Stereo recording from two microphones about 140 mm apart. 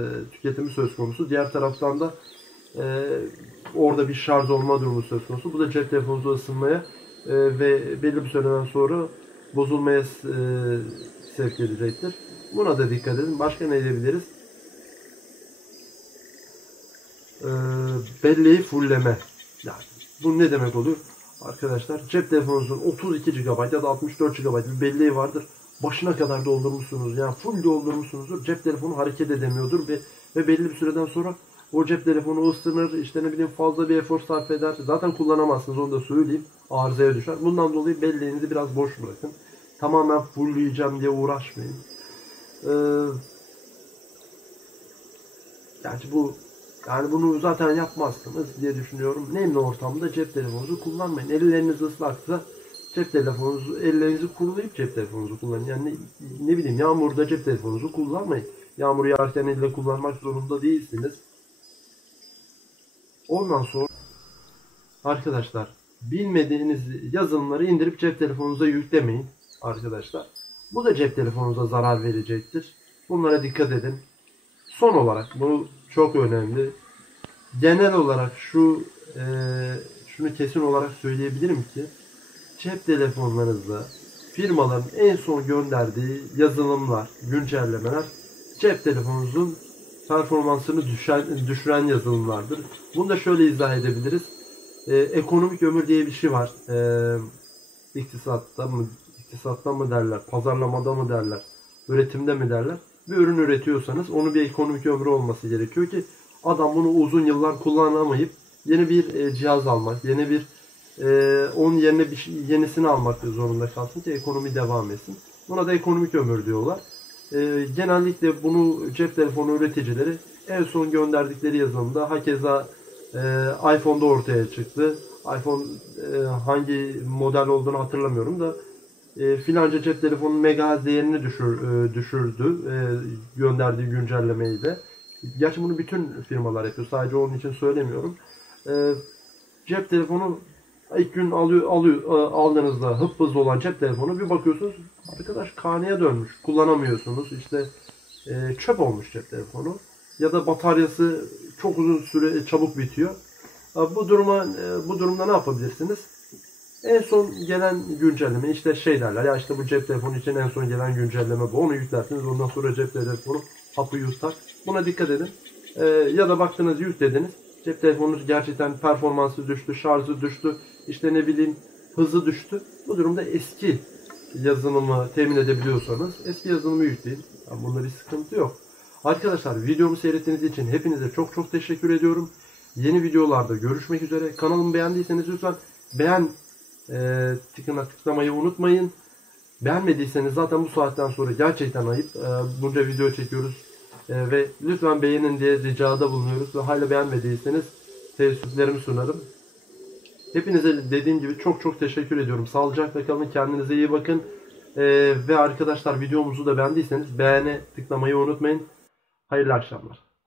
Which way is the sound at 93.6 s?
15° left (ahead or behind).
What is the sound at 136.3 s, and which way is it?
Speech, 15° left (ahead or behind).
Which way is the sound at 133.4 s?
10° left (ahead or behind).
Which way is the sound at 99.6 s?
15° left (ahead or behind).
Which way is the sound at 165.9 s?
10° left (ahead or behind).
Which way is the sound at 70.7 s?
10° left (ahead or behind).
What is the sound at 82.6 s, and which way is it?
Speech, 10° left (ahead or behind).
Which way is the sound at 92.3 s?
30° left (ahead or behind).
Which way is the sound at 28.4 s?
15° left (ahead or behind).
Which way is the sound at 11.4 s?
Centre (ahead or behind).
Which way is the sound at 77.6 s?
10° left (ahead or behind).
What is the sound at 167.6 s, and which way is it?
A man's voice, 15° left (ahead or behind).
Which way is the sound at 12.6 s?
10° left (ahead or behind).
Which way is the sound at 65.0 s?
10° left (ahead or behind).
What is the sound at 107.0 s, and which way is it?
Speech, 10° left (ahead or behind).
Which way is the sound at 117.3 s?
10° left (ahead or behind).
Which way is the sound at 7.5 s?
15° left (ahead or behind).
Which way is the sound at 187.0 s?
10° left (ahead or behind).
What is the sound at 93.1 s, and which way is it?
Speech, 10° left (ahead or behind).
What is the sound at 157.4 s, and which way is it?
A man's voice, 15° left (ahead or behind).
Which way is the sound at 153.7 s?
15° left (ahead or behind).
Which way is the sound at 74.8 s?
Centre (ahead or behind).